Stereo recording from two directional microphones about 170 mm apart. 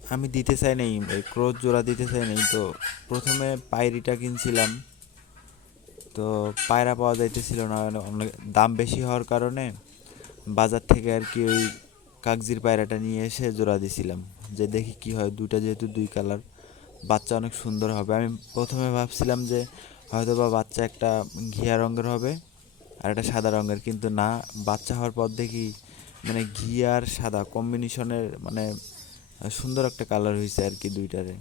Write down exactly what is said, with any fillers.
আমি দিতে চাই নাই, ক্রস জোড়া দিতে চাই নাই। তো প্রথমে পায়রিটা কিনছিলাম, তো পায়রা পাওয়া যাইতেছিল না, অনেক দাম বেশি হওয়ার কারণে বাজার থেকে আর কি ওই কাগজির পায়রাটা নিয়ে এসে জোড়া দিছিলাম, যে দেখি কি হয়। দুইটা যেহেতু দুই কালার, বাচ্চা অনেক সুন্দর হবে। আমি প্রথমে ভাবছিলাম যে হয়তো বা বাচ্চা একটা ঘিয়া রঙের হবে আর একটা সাদা রঙের, কিন্তু না, বাচ্চা হওয়ার পর দেখি মানে ঘিয়া আর সাদা কম্বিনেশনের মানে সুন্দর একটা কালার হয়েছে আর কি দুইটারে।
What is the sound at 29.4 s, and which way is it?
Speech, 35° left (ahead or behind).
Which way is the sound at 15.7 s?
40° left (ahead or behind).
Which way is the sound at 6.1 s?
35° left (ahead or behind).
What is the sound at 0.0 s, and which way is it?
Speech, 50° left (ahead or behind).